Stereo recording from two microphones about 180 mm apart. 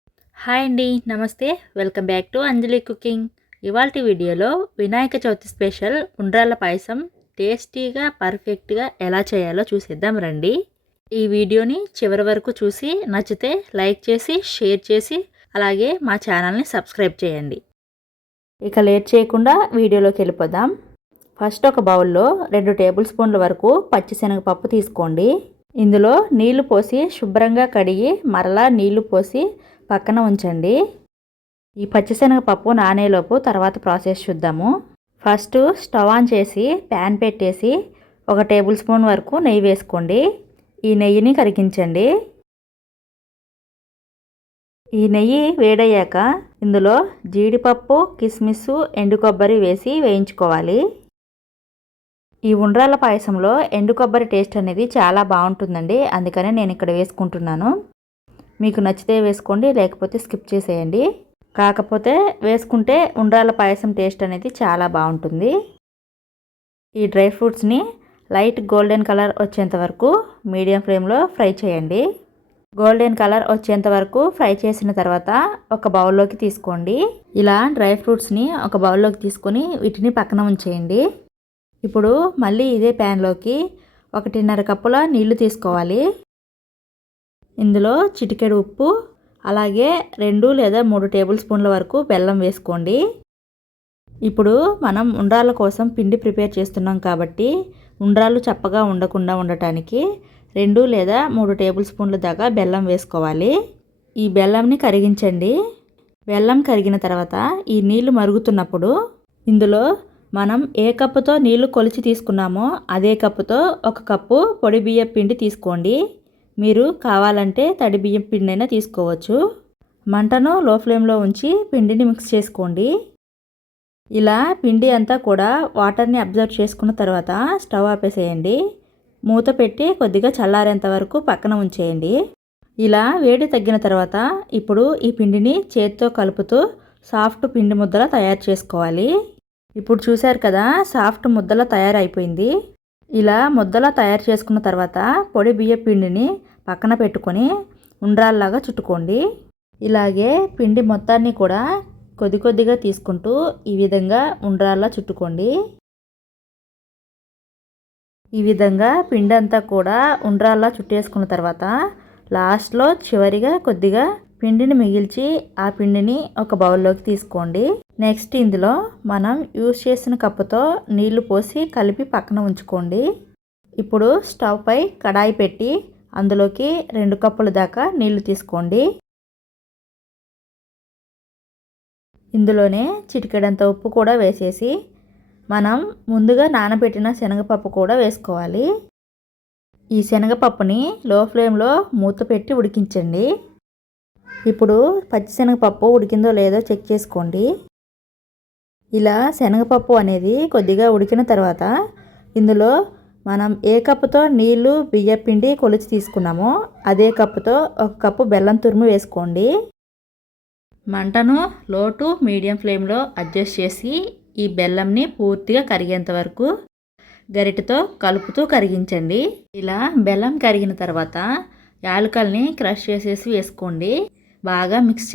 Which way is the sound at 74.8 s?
60° left (ahead or behind).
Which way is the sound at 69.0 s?
Centre (ahead or behind).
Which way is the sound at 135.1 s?
10° left (ahead or behind).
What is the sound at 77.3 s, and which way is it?
A woman's voice, 15° left (ahead or behind).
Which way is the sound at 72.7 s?
Centre (ahead or behind).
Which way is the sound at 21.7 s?
35° left (ahead or behind).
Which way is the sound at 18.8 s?
35° left (ahead or behind).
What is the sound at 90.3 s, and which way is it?
Speech, 5° left (ahead or behind).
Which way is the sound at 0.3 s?
5° left (ahead or behind).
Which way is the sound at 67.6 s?
Centre (ahead or behind).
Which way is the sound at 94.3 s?
5° left (ahead or behind).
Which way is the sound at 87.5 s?
10° left (ahead or behind).